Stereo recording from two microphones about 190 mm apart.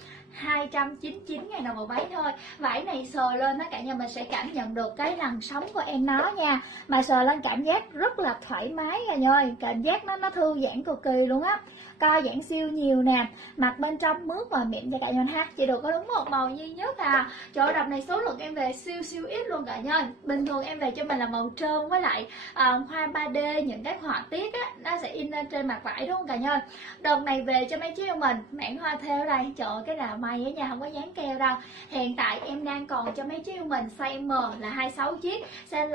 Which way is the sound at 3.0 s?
5° left (ahead or behind).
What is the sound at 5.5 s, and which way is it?
A woman's voice, 15° left (ahead or behind).